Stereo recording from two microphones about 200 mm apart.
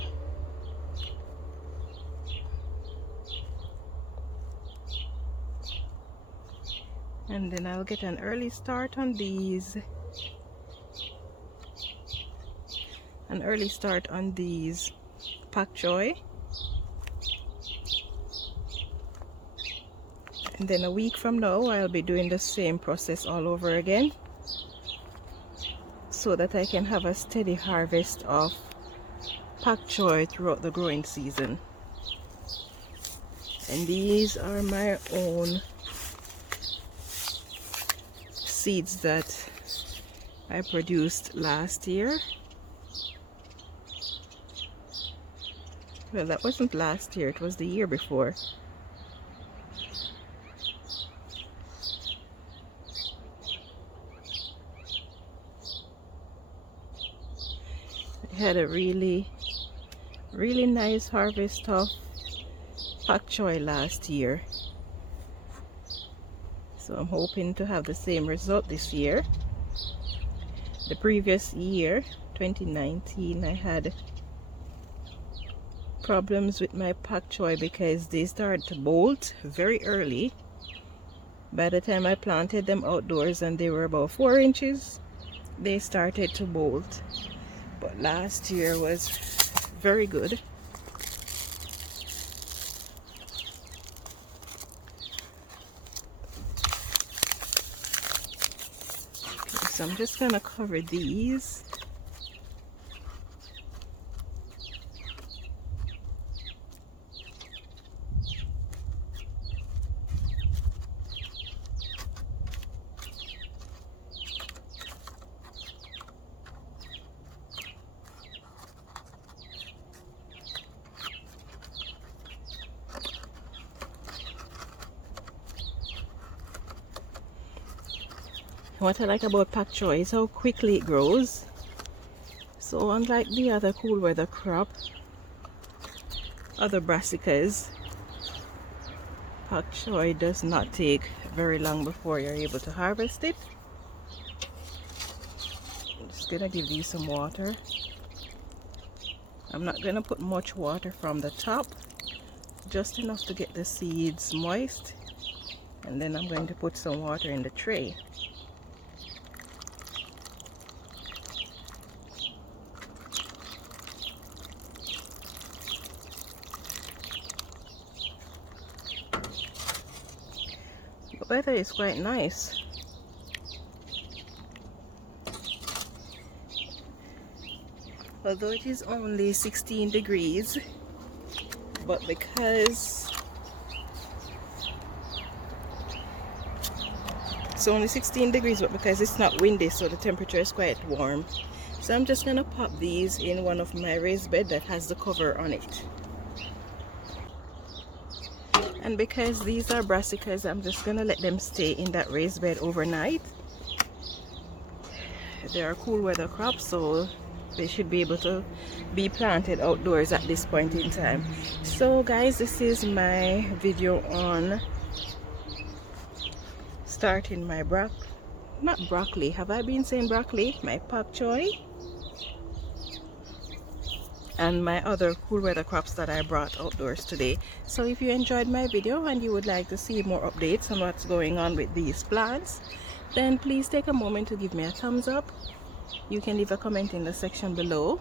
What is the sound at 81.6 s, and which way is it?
Speech, 25° right (ahead or behind).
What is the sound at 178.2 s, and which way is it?
Speech, 45° right (ahead or behind).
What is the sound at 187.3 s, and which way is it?
Clip-clop, 35° right (ahead or behind).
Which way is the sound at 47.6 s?
25° right (ahead or behind).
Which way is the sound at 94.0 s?
25° right (ahead or behind).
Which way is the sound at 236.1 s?
10° right (ahead or behind).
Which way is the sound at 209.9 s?
10° right (ahead or behind).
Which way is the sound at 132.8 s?
25° right (ahead or behind).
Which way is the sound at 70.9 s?
25° right (ahead or behind).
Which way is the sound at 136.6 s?
30° right (ahead or behind).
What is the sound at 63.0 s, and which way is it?
Speech, 25° right (ahead or behind).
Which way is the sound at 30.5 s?
5° right (ahead or behind).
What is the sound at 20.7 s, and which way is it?
Speech, 30° right (ahead or behind).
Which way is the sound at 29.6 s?
30° right (ahead or behind).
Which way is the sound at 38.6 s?
25° right (ahead or behind).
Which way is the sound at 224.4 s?
Centre (ahead or behind).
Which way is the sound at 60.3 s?
25° right (ahead or behind).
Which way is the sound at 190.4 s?
30° right (ahead or behind).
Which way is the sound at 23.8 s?
25° right (ahead or behind).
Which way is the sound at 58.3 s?
25° right (ahead or behind).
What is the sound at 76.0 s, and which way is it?
Speech, 25° right (ahead or behind).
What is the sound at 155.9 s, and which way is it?
Speech, 20° left (ahead or behind).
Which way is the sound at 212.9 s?
25° right (ahead or behind).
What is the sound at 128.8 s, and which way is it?
Speech, 25° right (ahead or behind).